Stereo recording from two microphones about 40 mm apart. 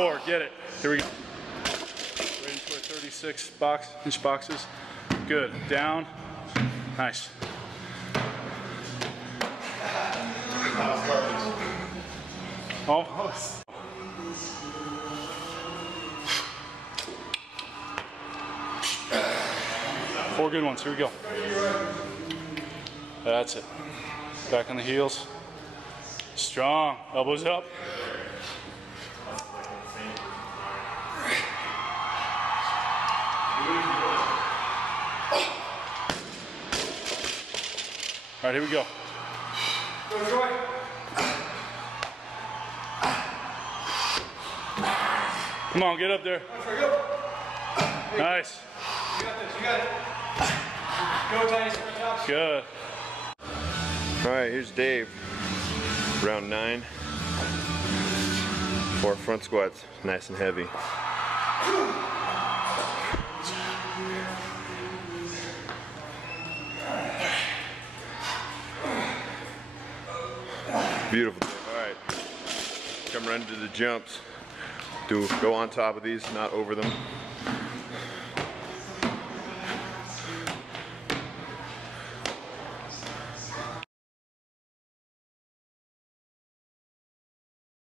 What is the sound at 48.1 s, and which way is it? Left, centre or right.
Speech, centre.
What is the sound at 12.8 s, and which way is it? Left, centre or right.
Speech, centre.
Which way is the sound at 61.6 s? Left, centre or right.
Left.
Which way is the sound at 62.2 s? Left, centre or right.
Left.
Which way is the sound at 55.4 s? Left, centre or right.
Left.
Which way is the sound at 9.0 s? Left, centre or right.
Centre.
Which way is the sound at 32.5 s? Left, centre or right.
Left.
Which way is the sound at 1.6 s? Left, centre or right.
Centre.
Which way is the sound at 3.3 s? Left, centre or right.
Centre.